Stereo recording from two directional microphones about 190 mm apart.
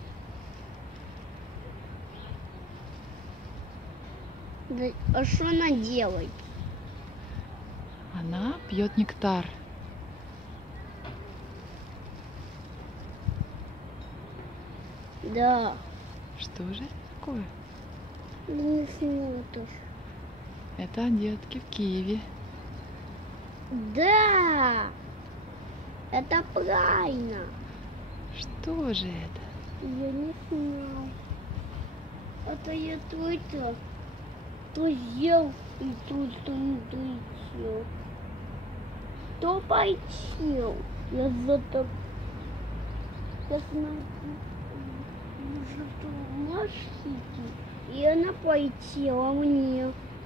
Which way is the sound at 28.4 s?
5° left (ahead or behind).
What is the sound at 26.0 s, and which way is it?
A woman's voice, 35° right (ahead or behind).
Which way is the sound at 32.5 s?
40° right (ahead or behind).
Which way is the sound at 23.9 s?
35° right (ahead or behind).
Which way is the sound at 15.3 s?
30° right (ahead or behind).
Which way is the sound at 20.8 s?
Centre (ahead or behind).